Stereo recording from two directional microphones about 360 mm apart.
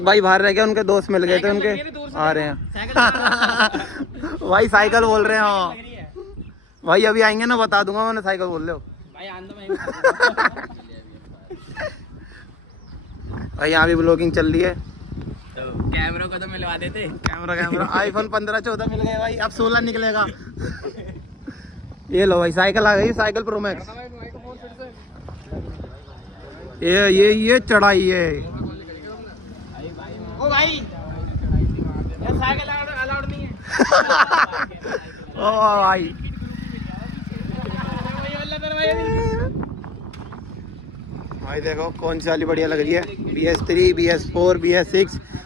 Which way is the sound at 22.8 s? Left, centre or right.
Centre.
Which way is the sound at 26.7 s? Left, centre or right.
Centre.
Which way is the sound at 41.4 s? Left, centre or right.
Centre.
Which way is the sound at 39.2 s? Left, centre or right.
Centre.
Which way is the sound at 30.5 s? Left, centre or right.
Centre.